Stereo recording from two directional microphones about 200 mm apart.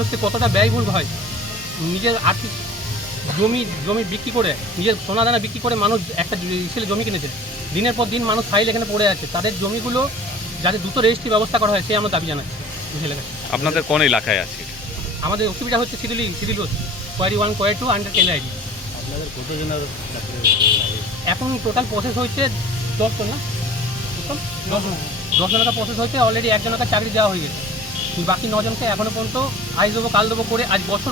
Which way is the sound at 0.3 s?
30° right (ahead or behind).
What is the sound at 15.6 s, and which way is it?
Speech, 25° right (ahead or behind).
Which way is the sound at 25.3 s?
40° right (ahead or behind).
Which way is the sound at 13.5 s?
Centre (ahead or behind).